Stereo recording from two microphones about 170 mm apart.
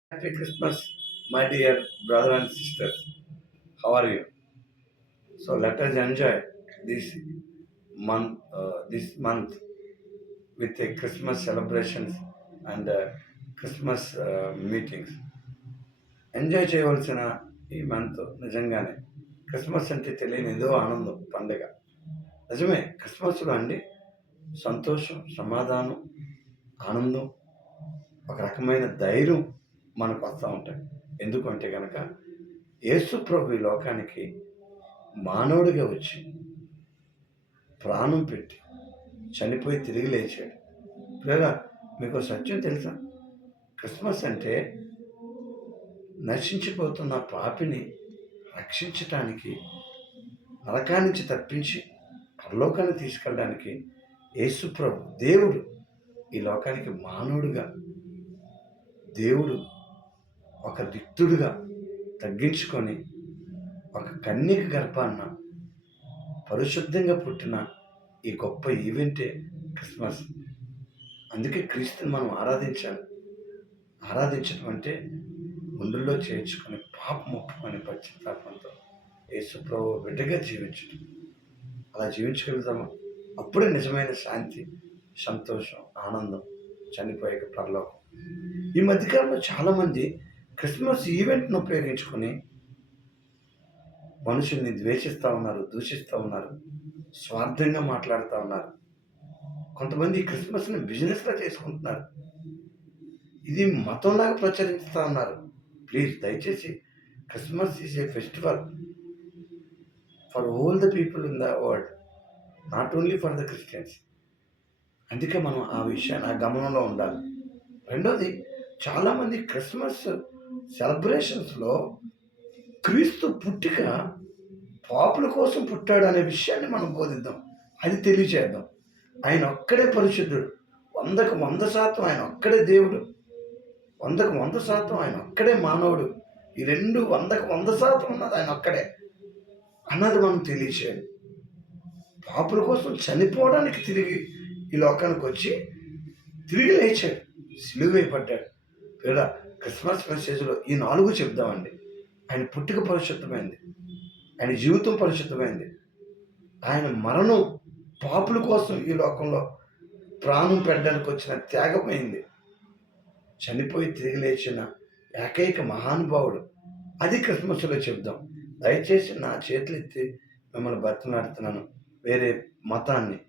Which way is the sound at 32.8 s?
30° left (ahead or behind).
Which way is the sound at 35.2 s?
25° left (ahead or behind).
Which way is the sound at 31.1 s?
25° left (ahead or behind).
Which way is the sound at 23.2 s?
25° left (ahead or behind).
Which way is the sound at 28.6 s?
25° left (ahead or behind).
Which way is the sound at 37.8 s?
25° left (ahead or behind).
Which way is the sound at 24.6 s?
25° left (ahead or behind).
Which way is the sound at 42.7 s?
25° left (ahead or behind).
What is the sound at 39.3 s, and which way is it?
Speech, 25° left (ahead or behind).